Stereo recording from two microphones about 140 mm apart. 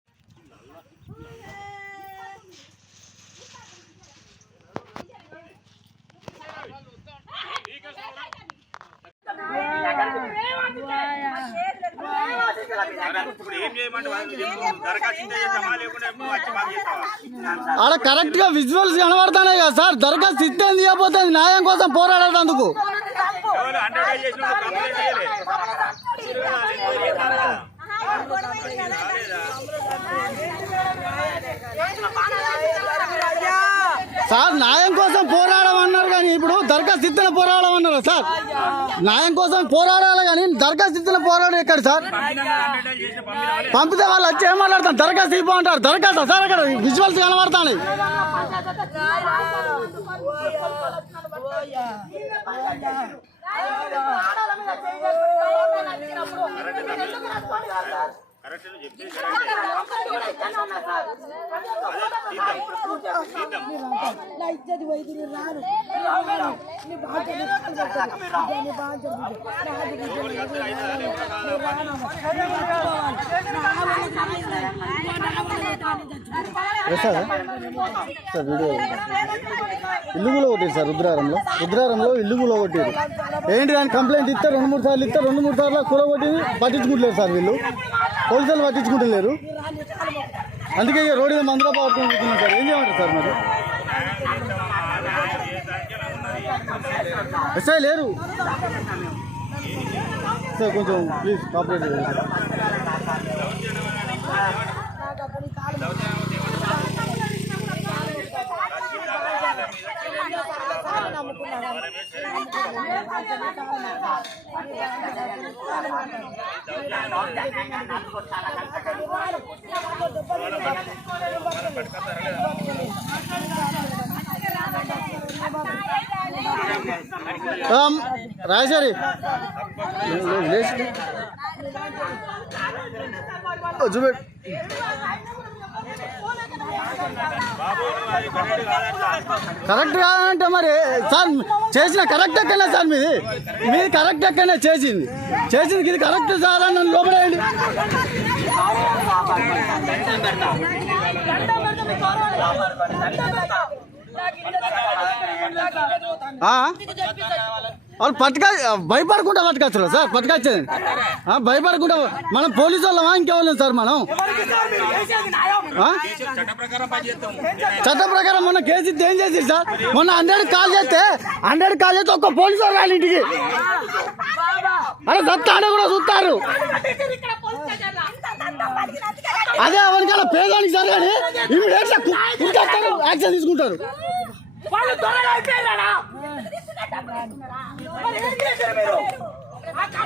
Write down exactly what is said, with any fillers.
ఆడ కరెక్ట్ గా విజువల్స్ కనబడతానే కదా సార్. దరఖాస్తు సిద్ధం తీయకపోతే న్యాయం కోసం పోరాడేందుకు సార్ న్యాయం కోసం పోరాడమన్నారు కానీ ఇప్పుడు దరఖాస్తు ఇచ్చిన పోరాడమన్నారు సార్. న్యాయం కోసం పోరాడాలి కానీ దరఖాస్తు ఇచ్చిన పోరాడు ఎక్కడ సార్? పంపితే వాళ్ళు వచ్చి ఏం మాట్లాడతారు? దరఖాస్తు ఇవ్వమంటారు. దరఖాస్తు సార్ అక్కడ విజువల్స్ కనబడతాయి. ఇల్లు కూడా కొట్టారు సార్. రుద్రారంలో రుద్రారంలో ఇల్లు కూడా కొట్టారు. ఏంటి దాని కంప్లైంట్ ఇస్తే రెండు మూడు సార్లు ఇస్తే రెండు మూడు సార్లు కూర కొట్టి పట్టించుకుంటలేరు సార్. వీళ్ళు పోలీసులు పట్టించుకుంటలేరు. అందుకే రోడ్డు మీద మందులో పడుకుంటున్నాం సార్. ఏం చేయమంటారు సార్? మరి ఎస్ఐ లేరు సార్. కొంచెం ప్లీజ్ కోఆపరేట్ చేయండి సార్. రాజారి చూపెట్ కరెక్ట్ కాదంటే మరి సార్ చేసిన కరెక్ట్ ఎక్కడనే సార్ మీది మీది కరెక్ట్ ఎక్కడనే చేసింది చేసింది ఇది కరెక్ట్ సార్ అని నన్ను లోపలేయండి. వాళ్ళు పట్టుక భయపడకుండా పట్టుకొచ్చారు సార్. పట్టుకొచ్చేది భయపడకుండా మనం పోలీసు వాళ్ళమా ఇంకెవరు సార్? మనం చట్ట ప్రకారం మొన్న కేసు ఇస్తే ఏం చేసి సార్? మొన్న హండ్రెడ్ కాల్ చేస్తే హండ్రెడ్ కాల్ చేస్తే ఒక్క పోలీసు వాళ్ళు రాలి ఇంటికి అరే దత్తాడే కూడా చూస్తారు. అదే ఎవరికైనా పేదానికి సార్ కానీ ఇమీడియట్ యాక్షన్ తీసుకుంటారు. వాళ్ళు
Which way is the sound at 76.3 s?
10° left (ahead or behind).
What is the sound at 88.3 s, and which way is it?
Speech, 30° right (ahead or behind).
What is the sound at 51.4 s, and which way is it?
Speech, centre (ahead or behind).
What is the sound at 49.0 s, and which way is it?
Speech, centre (ahead or behind).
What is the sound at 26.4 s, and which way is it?
Chatter, 25° right (ahead or behind).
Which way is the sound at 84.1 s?
30° right (ahead or behind).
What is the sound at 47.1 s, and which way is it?
A man's voice, 50° right (ahead or behind).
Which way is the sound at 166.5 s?
35° right (ahead or behind).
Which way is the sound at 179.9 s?
25° left (ahead or behind).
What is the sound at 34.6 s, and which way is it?
A man's voice, 50° right (ahead or behind).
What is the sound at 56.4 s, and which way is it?
Speech, 5° left (ahead or behind).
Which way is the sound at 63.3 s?
5° left (ahead or behind).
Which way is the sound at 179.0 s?
20° right (ahead or behind).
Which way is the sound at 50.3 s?
15° right (ahead or behind).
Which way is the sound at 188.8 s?
5° left (ahead or behind).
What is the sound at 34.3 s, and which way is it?
A woman's voice, 35° right (ahead or behind).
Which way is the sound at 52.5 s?
25° right (ahead or behind).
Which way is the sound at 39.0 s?
50° right (ahead or behind).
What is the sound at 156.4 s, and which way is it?
Speech, 5° left (ahead or behind).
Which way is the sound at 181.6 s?
55° left (ahead or behind).